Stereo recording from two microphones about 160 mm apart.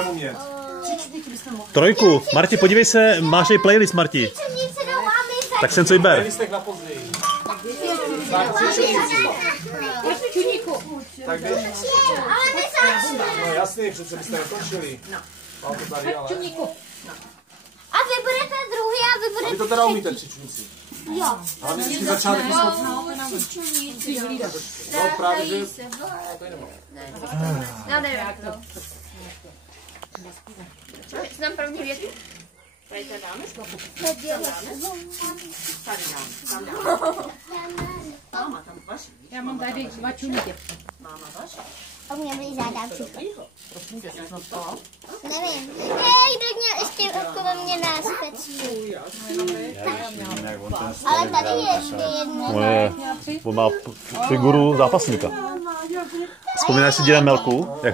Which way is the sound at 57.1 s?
Centre (ahead or behind).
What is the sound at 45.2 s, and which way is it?
A child's voice, 20° left (ahead or behind).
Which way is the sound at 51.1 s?
Centre (ahead or behind).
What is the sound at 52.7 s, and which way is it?
A child's voice, 10° left (ahead or behind).